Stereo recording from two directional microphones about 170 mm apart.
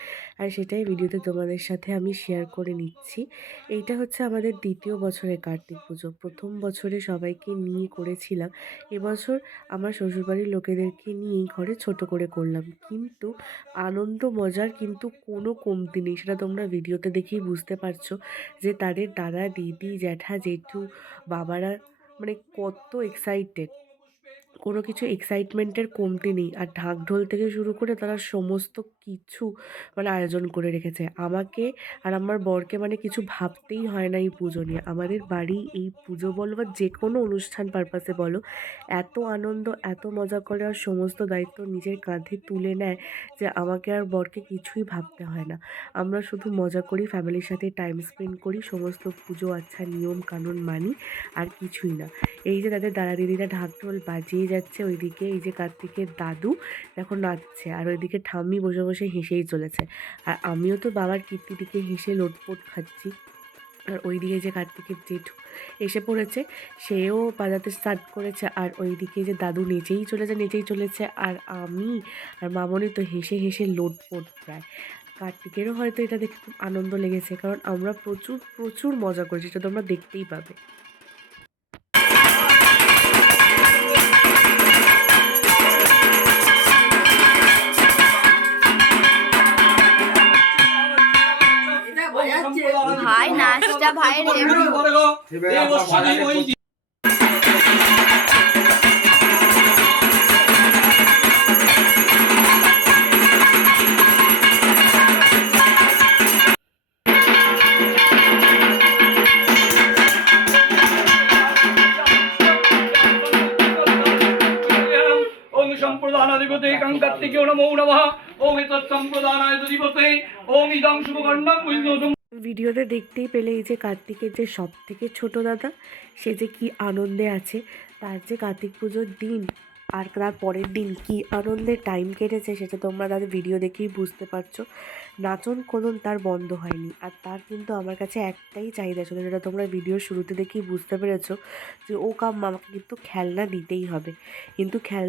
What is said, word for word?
আর সেটাই ভিডিওতে তোমাদের সাথে আমি শেয়ার করে নিচ্ছি। এইটা হচ্ছে আমাদের দ্বিতীয় বছরের কার্তিক পুজো। প্রথম বছরে সবাইকে নিয়ে করেছিলাম, এবছর আমার শ্বশুরবাড়ির লোকেদেরকে নিয়েই ঘরে ছোট করে করলাম, কিন্তু আনন্দ মজার কিন্তু কোনো কমতি নেই। সেটা তোমরা ভিডিওতে দেখেই বুঝতে পারছো যে তাদের দাদা, দিদি, জ্যাঠা, জেঠু, বাবারা মানে কত এক্সাইটেড, কোনো কিছু এক্সাইটমেন্টের কমতি নেই। আর ঢাক ঢোল থেকে শুরু করে তারা সমস্ত কিছু মানে আয়োজন করে রেখেছে। আমাকে আর আমার বরকে মানে কিছু ভাবতেই হয় না এই পুজো নিয়ে। আমাদের বাড়ি এই পুজো বলো বা যে কোনো অনুষ্ঠান পারপাসে বলো, এত আনন্দ, এত মজা করে আর সমস্ত দায়িত্ব নিজের কাঁধে তুলে নেয় যে আমাকে আর বরকে কিছুই ভাবতে হয় না। আমরা শুধু মজা করি, ফ্যামিলির সাথে টাইম স্পেন্ড করি, সমস্ত পুজো আচ্ছা নিয়ম কানুন মানি, আর কিছুই না। এই যে তাদের দাদা দিদিরা ঢাক ঢোল বাজিয়ে যাচ্ছে, ওইদিকে এই যে কার্তিকের দাদু দেখো নাচছে, আর ওইদিকে ঠাম্মি বসে বসে হেসেই চলেছে। আর আমিও তো বাবার কীর্তি দিকে হেসে লোটপোট খাচ্ছি। আর ওইদিকে যে কার্তিকের জেঠু এসে পড়েছে, সেও বাজাতে স্টার্ট করেছে। আর ওইদিকে যে দাদু নেচেই চলেছে নেচেই চলেছে আর আমি আর মামনি তো হেসে হেসে লোটপোট প্রায়। কার্তিকেরও হয়তো এটা দেখে খুব আনন্দ লেগেছে, কারণ আমরা প্রচুর প্রচুর মজা করেছি, সেটা তোমরা দেখতেই পাবে। ভাই নাচটা ভাইয়ের সম্প্রদানাধিপতে কাঙ্কার্তিকেয় নমো নমঃ। ওম এতৎ সম্প্রদানায় অধিপতে ওম ইদং শুভকর্ণং বুদ্ধং। ভিডিওতে দেখতেই পেলে এই যে কার্তিকের যে সব থেকে ছোটো দাদা, সে যে কি আনন্দে আছে। তার যে কার্তিক পুজোর দিন আর তার পরের দিন কি আনন্দের টাইম কেটেছে সেটা তোমরা তাদের ভিডিও দেখেই বুঝতে পারছো। নাচন কোদন তার বন্ধ হয়নি। আর তার কিন্তু আমার কাছে একটাই চাহিদা ছিল, যেটা তোমরা ভিডিওর শুরুতে দেখেই বুঝতে পেরেছো, যে ও কাম আমাকে কিন্তু খেলনা দিতেই হবে। কিন্তু খেলনা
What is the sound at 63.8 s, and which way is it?
Speech, 10° right (ahead or behind).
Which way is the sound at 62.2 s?
15° right (ahead or behind).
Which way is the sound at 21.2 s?
15° right (ahead or behind).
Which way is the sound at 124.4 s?
10° right (ahead or behind).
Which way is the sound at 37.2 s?
Centre (ahead or behind).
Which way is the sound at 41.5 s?
10° right (ahead or behind).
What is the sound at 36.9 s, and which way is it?
Speech, 15° right (ahead or behind).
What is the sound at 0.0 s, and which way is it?
Speech, 15° right (ahead or behind).